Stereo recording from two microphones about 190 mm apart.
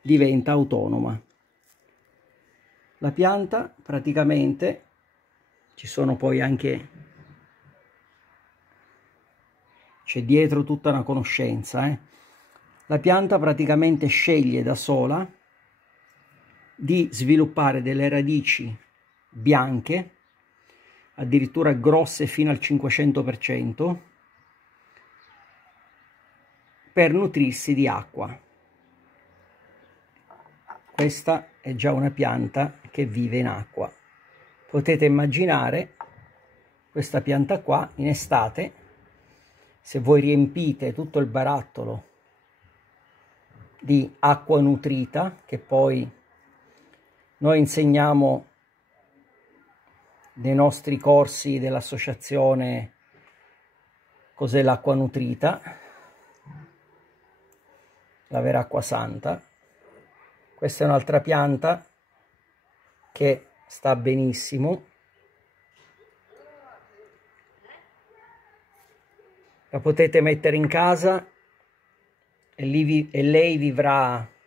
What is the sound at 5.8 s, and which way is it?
Speech, 15° right (ahead or behind).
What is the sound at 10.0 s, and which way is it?
Speech, 15° right (ahead or behind).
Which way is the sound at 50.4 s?
15° right (ahead or behind).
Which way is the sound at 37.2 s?
15° right (ahead or behind).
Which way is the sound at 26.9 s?
15° right (ahead or behind).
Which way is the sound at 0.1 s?
20° right (ahead or behind).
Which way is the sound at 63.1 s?
15° right (ahead or behind).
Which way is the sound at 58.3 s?
15° right (ahead or behind).